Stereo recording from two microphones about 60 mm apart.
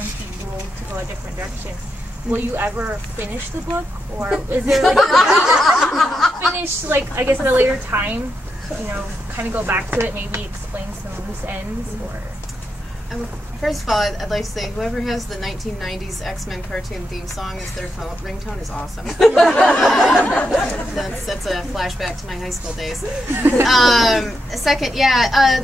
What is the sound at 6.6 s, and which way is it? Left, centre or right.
Speech, right.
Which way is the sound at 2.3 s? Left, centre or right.
Right.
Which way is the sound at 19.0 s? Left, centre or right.
Centre.